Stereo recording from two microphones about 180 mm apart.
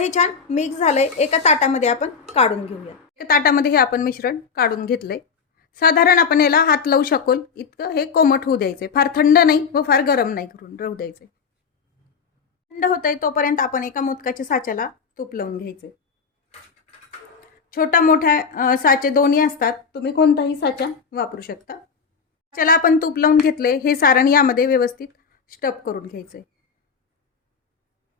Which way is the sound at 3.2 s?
55° left (ahead or behind).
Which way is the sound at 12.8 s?
50° left (ahead or behind).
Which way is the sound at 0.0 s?
40° left (ahead or behind).